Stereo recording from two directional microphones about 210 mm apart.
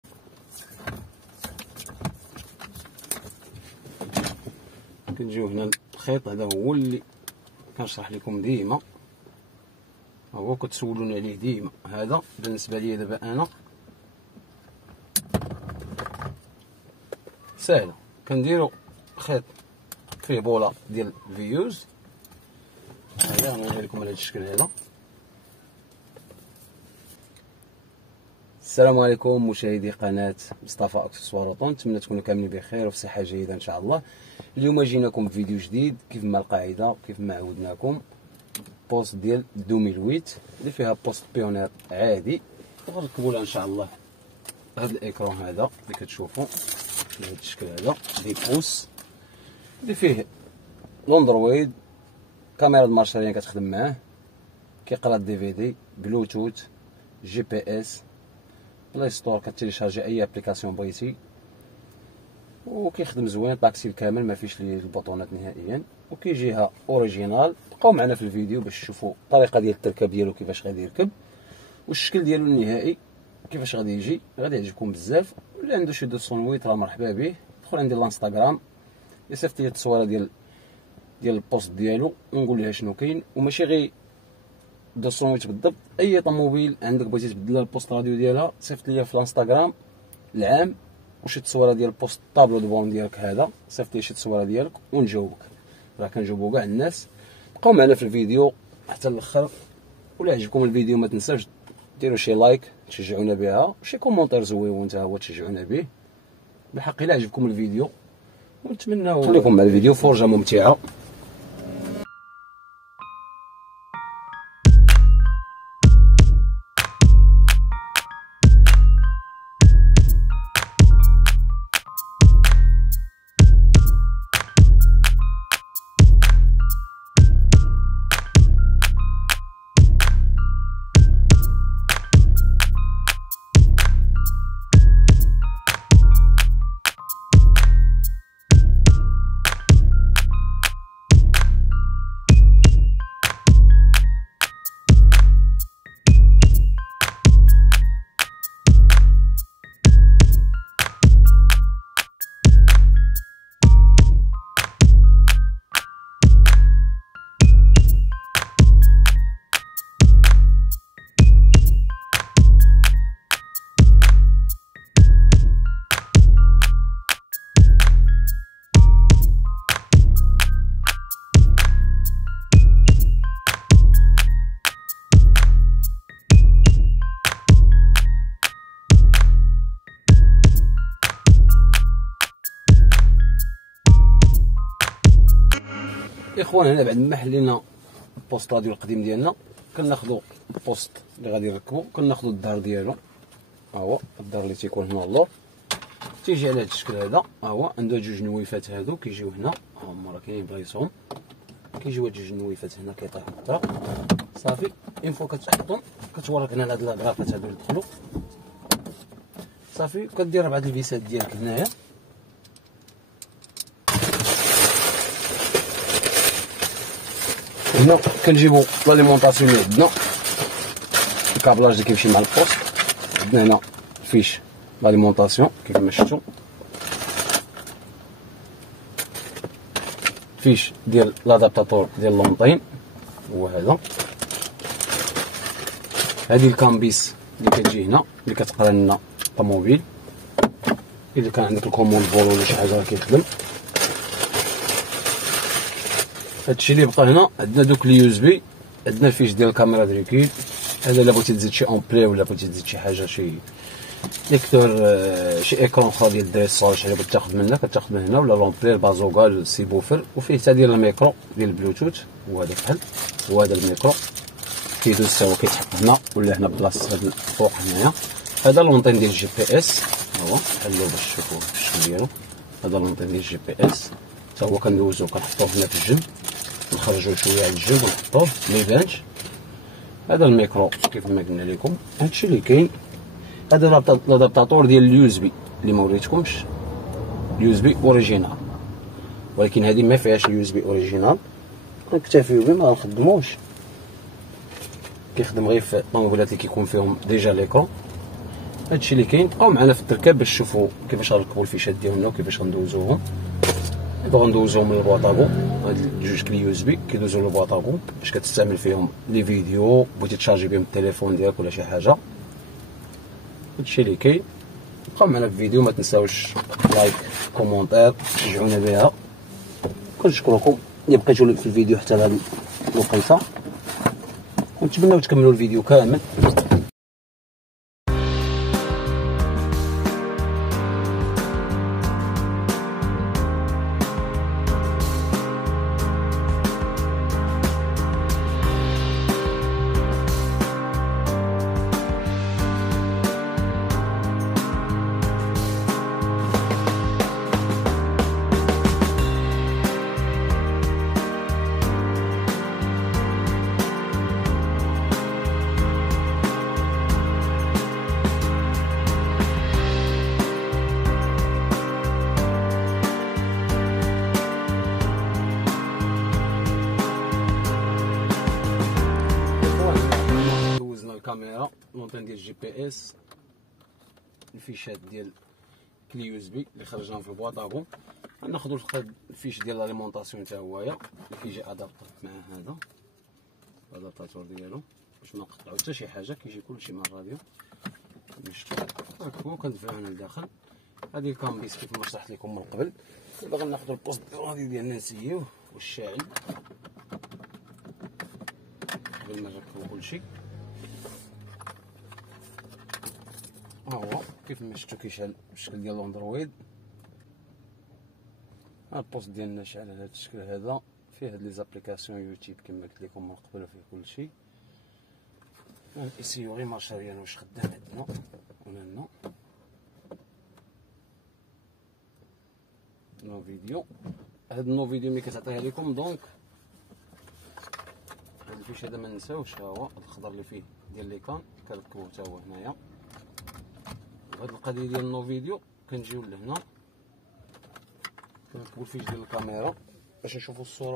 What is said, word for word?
كنجيو هنا الخيط هذا هو اللي كنشرح لكم ديما، هو كتسولوني عليه ديما. هذا بالنسبه لي دابا انا ساهله، كنديرو خيط فيه بوله ديال الفيوز. هذا غنوري لكم على هذا الشكل هذا. السلام عليكم مشاهدي قناه مصطفى اكسسوار وطن، نتمنى تكونوا كاملين بخير وفي صحه جيده ان شاء الله. اليوم جيناكم بفيديو جديد كيف ما القاعده كيف ما عودناكم، بوست ديال ألفين وثمانية اللي فيها بوست بيونير عادي. وغنركبوا لها ان شاء الله هذا الاكران هذا اللي كتشوفوا بهذا الشكل هذا ديال بوس، اللي فيه الاندرويد، كاميرا المارشالين كتخدم معاه، كيقرا الدي في دي، بلوتوث، جي بي اس، بلاي ستور كتيليشارجي اي ابليكاسيون بغيتي، وكيخدم زوين طاكسي كامل ما فيش لي البطونات نهائيا، وكيجيها اوريجينال. بقاو معنا في الفيديو باش تشوفوا الطريقه ديال التركب ديالو كيفاش غادي يركب، والشكل ديالو النهائي كيفاش غادي يجي. غادي يعجبكم بزاف. واللي عنده شي دوسون ويت راه مرحبا به، دخل عندي الانستغرام يصيفط لي التصويره ديال ديال البوست ديالو ونقول لها شنو كاين. وماشي غير دوسون ويت بالضبط، اي طوموبيل عندك بغيتي تبدل لها البوست راديو ديالها صيفط لي في الانستغرام العام، وشي تصويره ديال البوست طابلو دو بون ديالك هذا صيفط لي شي تصويره ديالك ونجاوبك. راه كنجاوبوا كاع الناس. بقاو معنا في الفيديو حتى الاخر. ولا عجبكم الفيديو ما تنساوش ديروا شي لايك تشجعونا بها، وشي كومونتير زوين حتى هو تشجعونا به. بالحق الا عجبكم الفيديو ونتمناو خليكم مع الفيديو، فرجه ممتعه. اخوان هنا بعد ما حلينا البوست راديو القديم ديالنا، كناخذوا البوست اللي غادي نركبو، كناخذوا الدار ديالو. ها هو الدار اللي تيكون هنا اللور، تيجي على هذا الشكل هذا. ها هو عنده جوج نويفات هادو كيجيو هنا، ها هما راه كاينين بلايصهم، كيجيو هاد جوج نويفات هنا كيطيحوا الدار صافي. اون فوا كتحطهم كتورك هنا هاد الغرافات هادو اللي دخلوا صافي. كدير بعض الفيسات ديالك هنايا، هنا كنجيبو لاليمونطاسيون اللي عندنا، الكابلاج اللي كيمشي مع البوست. عندنا هنا فيش لاليمونطاسيون كيف ما شفتوا، فيش ديال لادابتاتور ديال لونطين هو هذا. هذه الكامبيس اللي كتجي هنا اللي كتقرا لنا الطوموبيل، الا كان عندك الكوموند فولو ولا شي حاجه راه كيخدم. هادشي اللي بقى هنا عندنا دوك اليو اس بي، عندنا الفيش ديال الكاميرا دريكيل، هذا الا بغيتي تزيد شي امبلي ولا بغيتي تزيد شي حاجه شي ليكتور شي اكران اخر ديال الدريساج اللي بغيتي تاخذ منها كتاخذ من هنا، ولا لومبلي البازوكا السيبوفر، وفيه حتى ديال الميكرو ديال البلوتوث هو هذا الحل، هو هذا الميكرو كيدوز حتى هو كيتحط هنا ولا هنا بلاصه هذا الفوق هنايا. هذا لونطين ديال الجي بي اس هو حلو باش تشوفوا الشكل ديالو. هذا لونطين ديال الجي بي اس حتى هو كندوزو كنحطوه هنا في الجنب، نخرجوه شويه على الجنب ونحطوه ما يبانش. هذا الميكرو كيف ما قلنا لكم. هادشي اللي كاين. هذا لادابتاتور ديال اليو اس بي اللي ما وريتكمش، اليو اس بي اوريجينال، ولكن هذه ما فيهاش اليو اس بي اوريجينال، غنكتفيو به ما غنخدموش، كيخدم غير في الطوموبيلات اللي كيكون فيهم ديجا ليكرون. هادشي اللي كاين. بقاو معنا في التركاب باش تشوفوا كيفاش غنركبوا الفيشات ديالنا وكيفاش غندوزوهم. دابا غندوزوهم من البواطاكو، هاد جوج كلي يو اس بي كيدوزو للبواطاكو باش كتستعمل فيهم لي فيديو، بغيتي تشارجي بهم التليفون ديالك ولا شي حاجه. هادشي اللي كاين. بقاو معنا في الفيديو، ما تنساوش لايك كومونتير تشجعونا بها. كنشكركم اللي بقيتوا في الفيديو حتى لهاد الوقيته، ونتمنوا تكملوا الفيديو كامل. الكاميرا لونطين ديال الجي بي اس، الفيشات ديال كلي يو اس بي اللي خرجناهم في البواطاكو. غناخدو الفيش ديال لاليمونطاسيون حتى هويا اللي كيجي ادابطات مع هذا الادابتاتور ديالو باش ما نقطعو حتى شي حاجه، كيجي كلشي مع الراديو. نركبو كندفعوه هنا لداخل. هذه الكامبيس كيف ما شرحت لكم من قبل. دابا غناخدو البوست الراديو ديالنا نسيوه والشاعل قبل ما نركبو كلشي. ها هو كيف ما شفتو كيشعل بالشكل ديال الاندرويد. ها البوست ديالنا شعل على هذا الشكل هذا، فيه هاد لي زابليكاسيون يوتيوب كما قلت لكم من قبل، فيه كلشي. نسيو غير مارشا ديالو واش خدام عندنا هنا لنا نو فيديو. هاد النو فيديو ملي كتعطيها لكم دونك هاد الفيش هذا ما ننساوش، ها هو الخضر اللي فيه ديال ليكان كنركبوه حتى هو هنايا. هاد القضيه ديال النو فيديو كنجيو لهنا كنركبو الفيش ديال الكاميرا باش نشوفو الصوره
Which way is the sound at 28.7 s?
45° right (ahead or behind).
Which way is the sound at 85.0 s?
40° right (ahead or behind).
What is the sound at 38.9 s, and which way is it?
Speech, 40° right (ahead or behind).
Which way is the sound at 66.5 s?
40° right (ahead or behind).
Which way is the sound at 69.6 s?
45° right (ahead or behind).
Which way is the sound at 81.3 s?
45° right (ahead or behind).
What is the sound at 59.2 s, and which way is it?
Speech, 45° right (ahead or behind).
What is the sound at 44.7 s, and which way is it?
Speech, 35° right (ahead or behind).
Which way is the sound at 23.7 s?
30° right (ahead or behind).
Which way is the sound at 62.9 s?
40° right (ahead or behind).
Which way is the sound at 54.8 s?
45° right (ahead or behind).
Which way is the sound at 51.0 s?
45° right (ahead or behind).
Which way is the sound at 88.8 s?
45° right (ahead or behind).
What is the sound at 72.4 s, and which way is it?
A man's voice, 45° right (ahead or behind).